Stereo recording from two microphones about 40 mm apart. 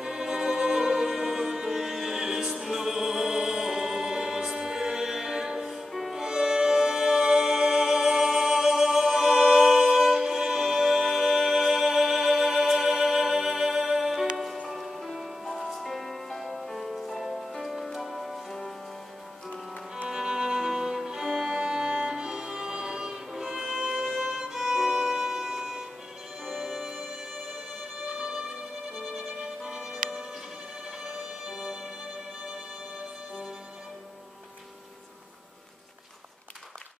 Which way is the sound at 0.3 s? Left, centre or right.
Centre.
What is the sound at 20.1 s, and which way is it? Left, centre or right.
Music, centre.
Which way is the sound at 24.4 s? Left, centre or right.
Centre.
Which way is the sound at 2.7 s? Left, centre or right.
Centre.